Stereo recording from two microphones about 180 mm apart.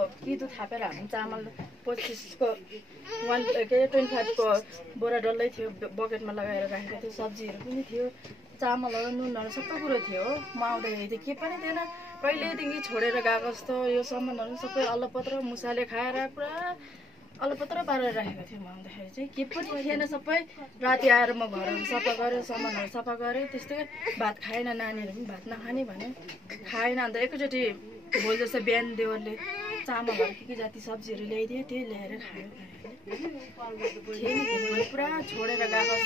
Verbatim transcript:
पिदो थापेर हामी चामल पच्चीसको वन के ट्वेन्टी फाइभको बोरा डल्लै थियो बकेटमा लगाएर राखेको थियो सब्जीहरू पनि थियो चामलहरू नुनहरू सबै कुरो थियो म आउँदाखेरि चाहिँ के पनि थिएन कहिलेदेखि छोडेर गएको जस्तो यो सामानहरू सबै अलपत्र मुसाले खाएर पुरा अलपत्र पारेर राखेको थियो म आउँदाखेरि चाहिँ के पनि थिएन सबै राति आएर म घरहरू सफा गरेँ सामानहरू सफा गरेँ त्यस्तै भात खाएन नानीहरू पनि भात नखाने भने खाएन अन्त एकैचोटि भोलि जस्तो बिहान देवरले चामलहरू के के जाति सब्जीहरू ल्याइदियो त्यही ल्याएर खायो पुरा छोडेर गएको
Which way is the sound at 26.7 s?
Centre (ahead or behind).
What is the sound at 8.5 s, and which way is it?
Speech, 20° right (ahead or behind).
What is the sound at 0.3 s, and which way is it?
Speech, 5° right (ahead or behind).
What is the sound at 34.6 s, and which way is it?
Speech, 10° left (ahead or behind).